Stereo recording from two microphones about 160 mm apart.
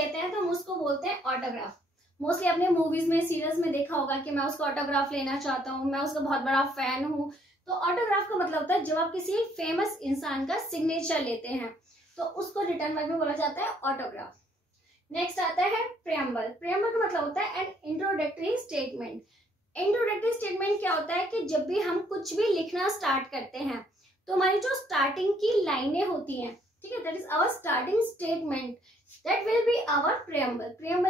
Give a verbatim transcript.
कहते हैं तो हम उसको बोलते हैं ऑटोग्राफ। मोस्टली अपने मूवीज में, सीरियल्स में देखा होगा कि मैं उसको ऑटोग्राफ लेना चाहता हूँ, मैं उसका बहुत बड़ा फैन हूँ। तो ऑटोग्राफ का मतलब होता है जब आप किसी फेमस इंसान का सिग्नेचर लेते हैं तो उसको रिटर्न वर्क में बोला जाता है ऑटोग्राफ। नेक्स्ट आता है प्रेम्बल। प्रेम्बल का मतलब होता है N introductory statement. Introductory statement क्या होता है कि जब भी हम कुछ भी लिखना स्टार्ट करते हैं तो हमारी जो स्टार्टिंग की लाइनें होती हैं, ठीक है, that is our starting statement, that will be our preamble. Preamble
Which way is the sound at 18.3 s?
5° right (ahead or behind).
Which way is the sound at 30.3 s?
15° left (ahead or behind).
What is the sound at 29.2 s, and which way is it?
A child's voice, centre (ahead or behind).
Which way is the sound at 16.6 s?
10° left (ahead or behind).